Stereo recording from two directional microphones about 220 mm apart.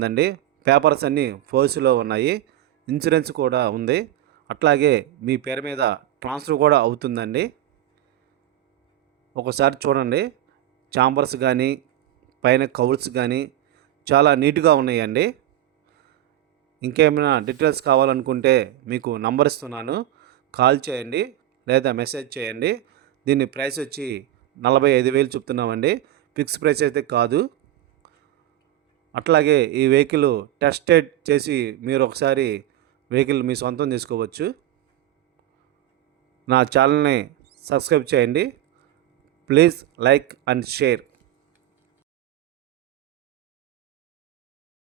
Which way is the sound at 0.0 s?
45° right (ahead or behind).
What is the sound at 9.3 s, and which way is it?
Speech, 45° right (ahead or behind).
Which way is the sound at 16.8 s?
45° right (ahead or behind).